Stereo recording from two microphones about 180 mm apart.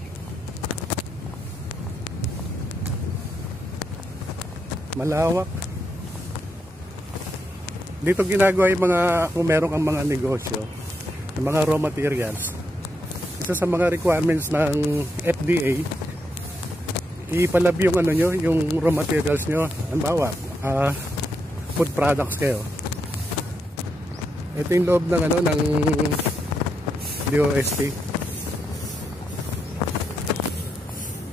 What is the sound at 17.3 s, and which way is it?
Speech, 10° right (ahead or behind).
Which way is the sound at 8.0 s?
10° right (ahead or behind).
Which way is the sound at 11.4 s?
10° right (ahead or behind).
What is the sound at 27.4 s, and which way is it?
Speech, 10° right (ahead or behind).